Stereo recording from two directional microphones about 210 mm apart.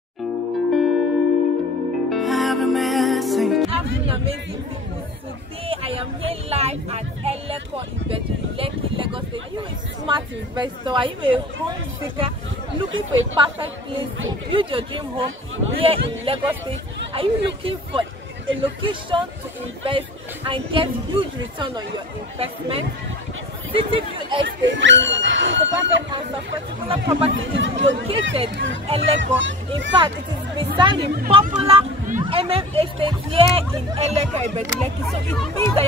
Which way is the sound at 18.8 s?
25° right (ahead or behind).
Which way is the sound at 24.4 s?
60° right (ahead or behind).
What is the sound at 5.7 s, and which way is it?
Speech, 25° right (ahead or behind).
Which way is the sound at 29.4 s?
60° right (ahead or behind).